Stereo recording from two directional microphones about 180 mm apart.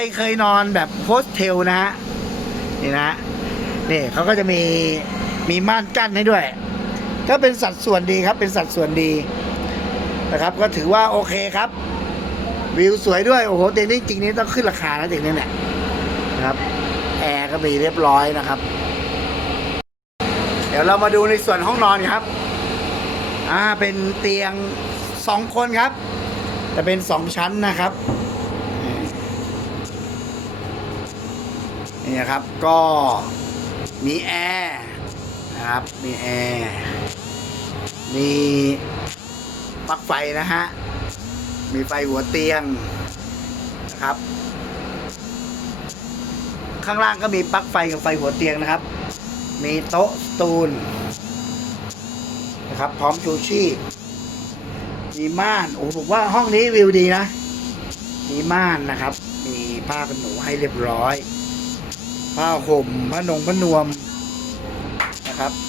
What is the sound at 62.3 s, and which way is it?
Speech, 5° right (ahead or behind).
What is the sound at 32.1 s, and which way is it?
Speech, 5° left (ahead or behind).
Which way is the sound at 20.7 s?
10° right (ahead or behind).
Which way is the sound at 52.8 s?
10° right (ahead or behind).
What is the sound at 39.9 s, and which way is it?
Speech, centre (ahead or behind).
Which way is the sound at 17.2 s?
15° right (ahead or behind).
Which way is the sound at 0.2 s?
5° right (ahead or behind).